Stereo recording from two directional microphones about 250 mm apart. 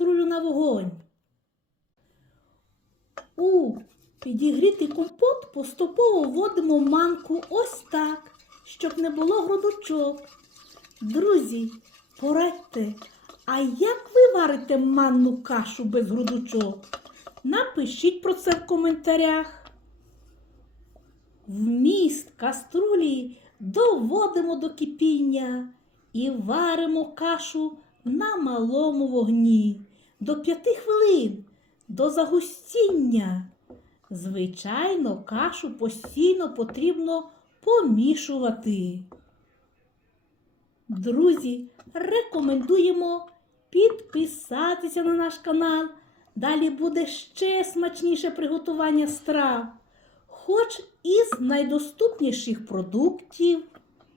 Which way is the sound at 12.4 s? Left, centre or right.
Left.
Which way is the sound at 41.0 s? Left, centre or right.
Left.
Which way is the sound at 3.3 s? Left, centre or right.
Left.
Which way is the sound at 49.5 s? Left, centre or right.
Left.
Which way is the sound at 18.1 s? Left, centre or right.
Left.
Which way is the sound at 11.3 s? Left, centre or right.
Left.